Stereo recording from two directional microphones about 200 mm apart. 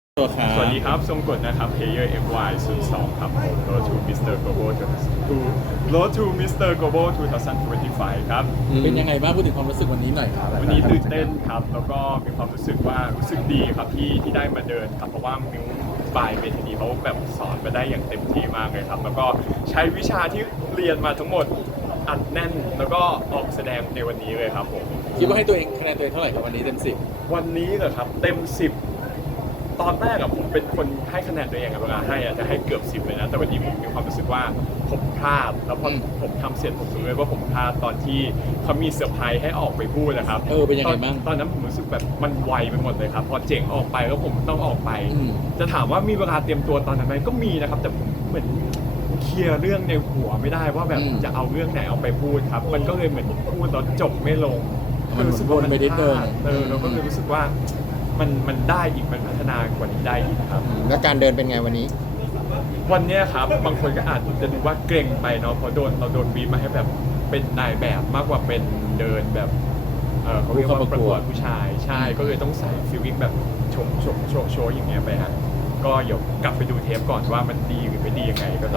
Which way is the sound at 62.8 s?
5° right (ahead or behind).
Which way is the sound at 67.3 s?
Centre (ahead or behind).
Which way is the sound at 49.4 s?
Centre (ahead or behind).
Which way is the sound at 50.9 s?
25° right (ahead or behind).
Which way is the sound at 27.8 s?
Centre (ahead or behind).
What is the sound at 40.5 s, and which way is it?
Speech, 30° right (ahead or behind).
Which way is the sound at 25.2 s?
30° right (ahead or behind).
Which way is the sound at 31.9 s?
Centre (ahead or behind).